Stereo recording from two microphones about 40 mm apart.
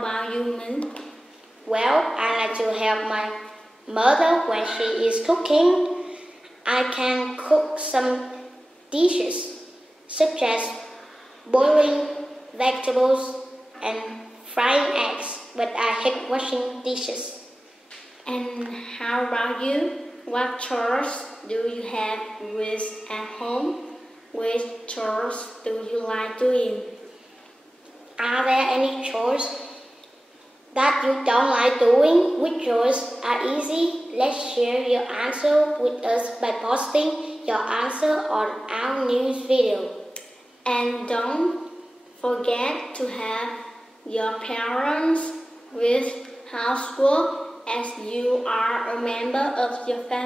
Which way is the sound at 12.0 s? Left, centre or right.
Centre.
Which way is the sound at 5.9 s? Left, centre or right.
Right.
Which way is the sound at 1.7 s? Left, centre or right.
Right.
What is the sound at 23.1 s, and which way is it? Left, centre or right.
A woman's voice, centre.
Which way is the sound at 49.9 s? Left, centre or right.
Centre.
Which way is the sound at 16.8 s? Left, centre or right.
Centre.